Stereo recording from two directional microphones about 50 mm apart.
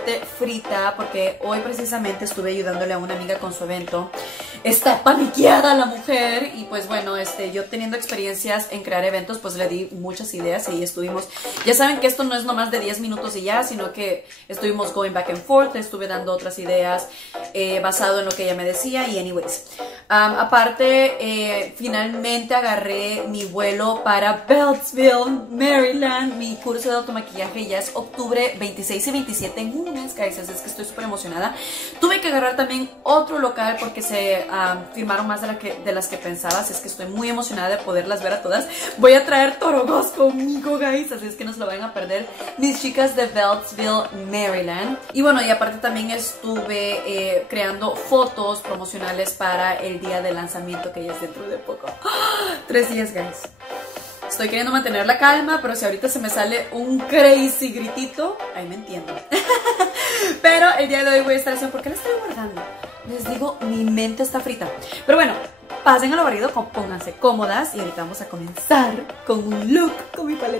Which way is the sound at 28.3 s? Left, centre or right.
Centre.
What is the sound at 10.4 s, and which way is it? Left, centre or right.
Speech, centre.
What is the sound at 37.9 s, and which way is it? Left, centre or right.
Speech, centre.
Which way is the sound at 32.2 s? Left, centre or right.
Centre.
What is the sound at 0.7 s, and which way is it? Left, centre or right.
Speech, centre.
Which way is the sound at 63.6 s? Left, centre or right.
Left.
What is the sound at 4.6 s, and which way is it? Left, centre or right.
Speech, centre.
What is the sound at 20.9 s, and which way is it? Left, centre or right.
Speech, centre.